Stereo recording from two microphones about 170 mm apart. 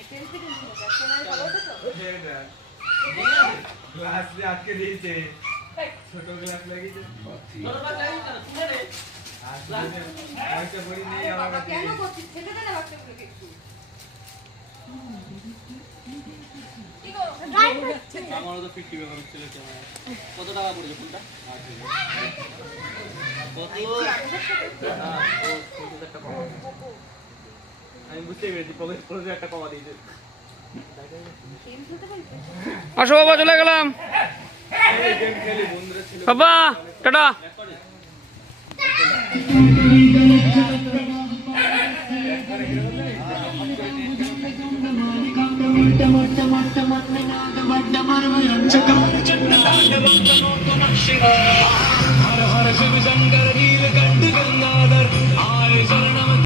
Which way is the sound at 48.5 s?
40° left (ahead or behind).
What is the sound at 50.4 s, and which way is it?
Music, 45° left (ahead or behind).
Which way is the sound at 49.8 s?
60° left (ahead or behind).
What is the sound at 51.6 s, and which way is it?
Music, 35° left (ahead or behind).